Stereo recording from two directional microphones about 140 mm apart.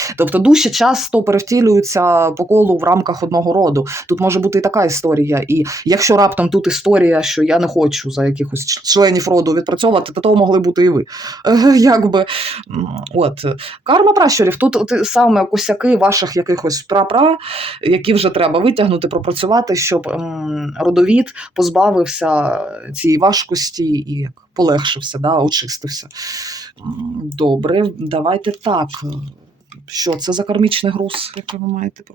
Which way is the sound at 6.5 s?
5° right (ahead or behind).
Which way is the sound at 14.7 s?
5° right (ahead or behind).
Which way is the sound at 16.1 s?
25° right (ahead or behind).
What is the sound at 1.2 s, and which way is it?
Speech, 20° right (ahead or behind).